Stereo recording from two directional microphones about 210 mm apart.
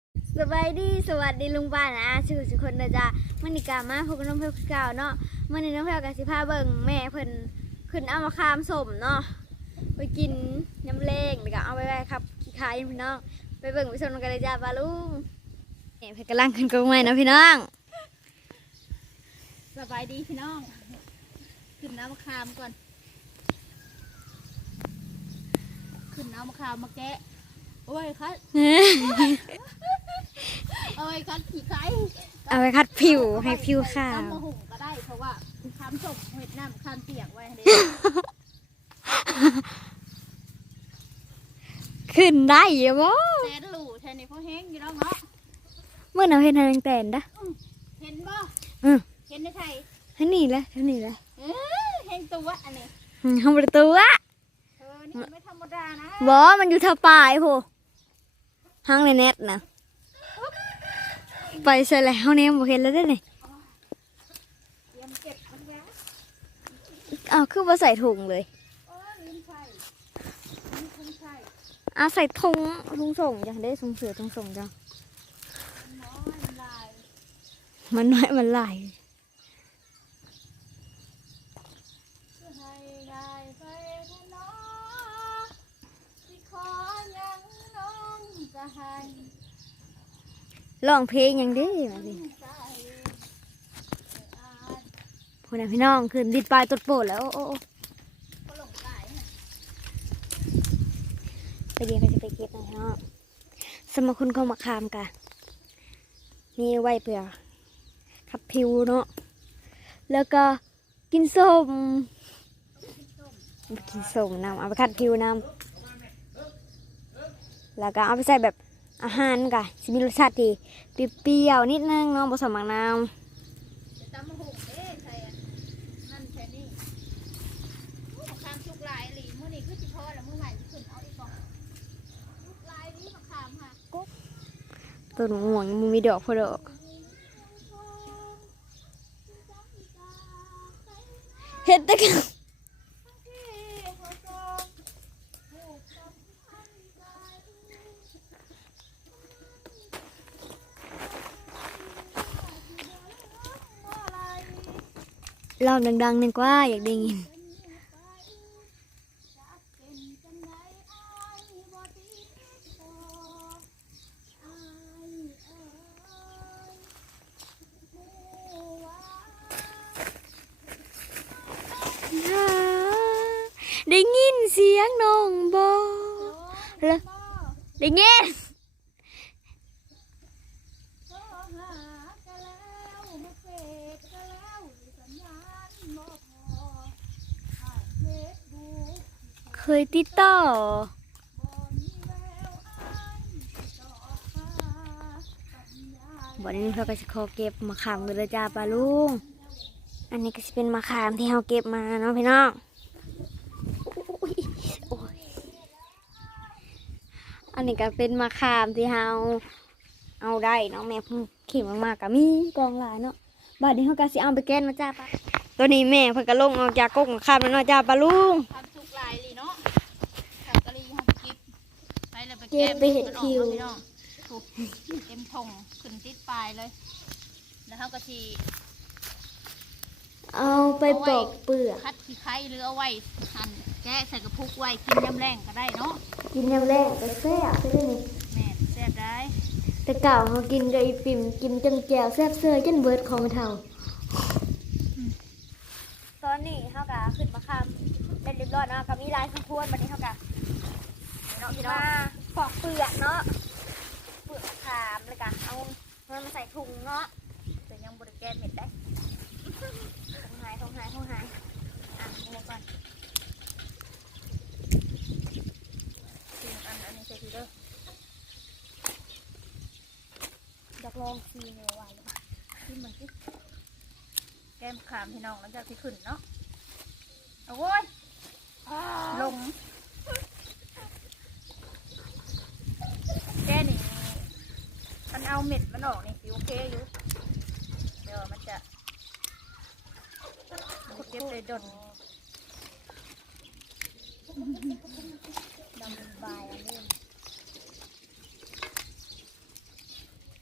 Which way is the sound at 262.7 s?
55° left (ahead or behind).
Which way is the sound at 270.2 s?
10° right (ahead or behind).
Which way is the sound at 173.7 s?
Centre (ahead or behind).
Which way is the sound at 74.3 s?
Centre (ahead or behind).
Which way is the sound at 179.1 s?
5° right (ahead or behind).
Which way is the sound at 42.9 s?
20° left (ahead or behind).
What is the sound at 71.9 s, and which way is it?
Speech, centre (ahead or behind).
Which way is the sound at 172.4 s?
15° right (ahead or behind).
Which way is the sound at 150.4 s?
25° right (ahead or behind).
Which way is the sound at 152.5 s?
20° right (ahead or behind).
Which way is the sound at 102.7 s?
15° right (ahead or behind).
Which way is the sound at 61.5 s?
Centre (ahead or behind).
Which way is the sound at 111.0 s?
5° right (ahead or behind).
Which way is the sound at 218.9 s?
5° left (ahead or behind).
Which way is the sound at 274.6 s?
10° right (ahead or behind).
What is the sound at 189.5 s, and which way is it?
Speech, 5° right (ahead or behind).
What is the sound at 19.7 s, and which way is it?
A woman's voice, 5° left (ahead or behind).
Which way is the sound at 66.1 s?
15° left (ahead or behind).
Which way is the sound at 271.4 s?
5° left (ahead or behind).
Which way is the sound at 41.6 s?
5° right (ahead or behind).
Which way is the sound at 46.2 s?
5° right (ahead or behind).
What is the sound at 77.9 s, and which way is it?
Speech, 10° right (ahead or behind).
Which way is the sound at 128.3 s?
5° left (ahead or behind).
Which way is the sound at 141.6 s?
25° left (ahead or behind).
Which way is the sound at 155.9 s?
10° left (ahead or behind).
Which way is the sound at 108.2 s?
10° left (ahead or behind).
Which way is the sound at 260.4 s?
10° left (ahead or behind).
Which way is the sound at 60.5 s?
35° right (ahead or behind).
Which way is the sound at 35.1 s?
10° right (ahead or behind).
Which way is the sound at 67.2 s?
25° left (ahead or behind).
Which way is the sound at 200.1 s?
Centre (ahead or behind).